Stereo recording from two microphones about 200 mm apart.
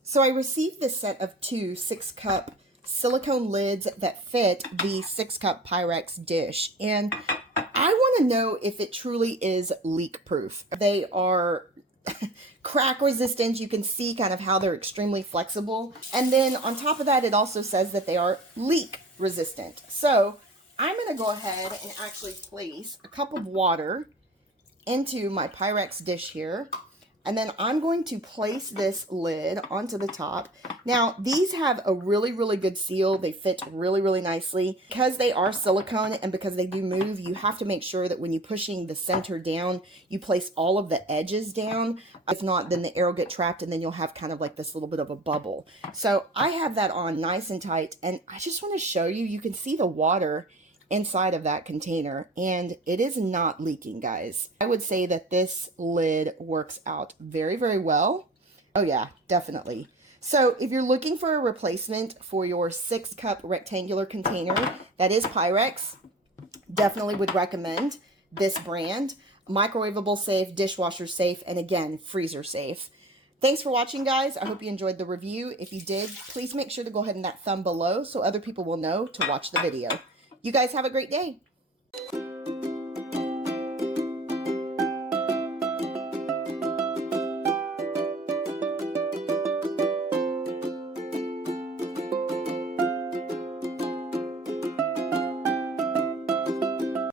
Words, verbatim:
So I received this set of two six cup silicone lids that fit the six cup Pyrex dish, and I want to know if it truly is leak proof. They are crack resistant. You can see kind of how they're extremely flexible. And then on top of that, it also says that they are leak resistant. So I'm going to go ahead and actually place a cup of water into my Pyrex dish here. And then I'm going to place this lid onto the top. Now, these have a really, really good seal. They fit really, really nicely. Because they are silicone and because they do move, you have to make sure that when you're pushing the center down, you place all of the edges down. If not, then the air will get trapped and then you'll have kind of like this little bit of a bubble. So I have that on nice and tight. And I just want to show you, you can see the water inside of that container, and it is not leaking, guys. I would say that this lid works out very, very well. Oh yeah, definitely. So if you're looking for a replacement for your six cup rectangular container that is Pyrex, definitely would recommend this brand. Microwavable safe, dishwasher safe, and again, freezer safe. Thanks for watching, guys. I hope you enjoyed the review. If you did, please make sure to go ahead and that thumb below so other people will know to watch the video. You guys have a great day.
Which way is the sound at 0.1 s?
35° right (ahead or behind).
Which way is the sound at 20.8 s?
25° right (ahead or behind).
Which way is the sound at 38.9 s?
30° right (ahead or behind).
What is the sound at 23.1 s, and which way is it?
Speech, 30° right (ahead or behind).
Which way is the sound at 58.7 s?
35° right (ahead or behind).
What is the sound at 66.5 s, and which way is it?
Speech, 15° right (ahead or behind).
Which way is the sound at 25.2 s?
30° right (ahead or behind).